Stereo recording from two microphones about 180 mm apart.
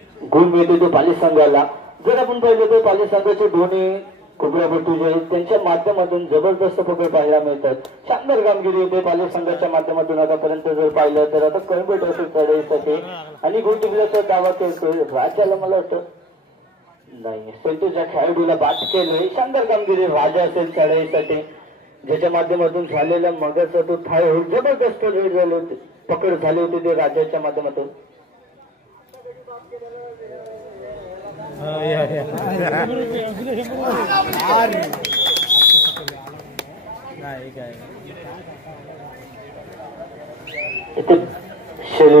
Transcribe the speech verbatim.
गुण मिळतो तो पाली संघाला. जर आपण पाहिलं तर पाली संघाचे दोन्ही कुबरापटू जे आहेत त्यांच्या माध्यमातून जबरदस्त पकड पाहायला मिळतात. शानदार कामगिरी होते पाली संघाच्या माध्यमातून आतापर्यंत जर पाहिलं तर. आता कळंबट असेल चढाईसाठी आणि गोलकीपरचा दावा करतोय राजाला. मला वाटतं नाही सेंटरच्या खेळाडूला बाद केलंय. शानदार कामगिरी राजा असेल चढाईसाठी ज्याच्या माध्यमातून झालेला मगाचा तो थाय होईल. जबरदस्त रेड झाले होते पकड झाले होते ते राजाच्या माध्यमातून. इथे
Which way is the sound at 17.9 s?
35° right (ahead or behind).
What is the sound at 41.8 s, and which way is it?
Speech, 40° right (ahead or behind).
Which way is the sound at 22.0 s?
45° right (ahead or behind).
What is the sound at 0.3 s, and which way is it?
Speech, 35° right (ahead or behind).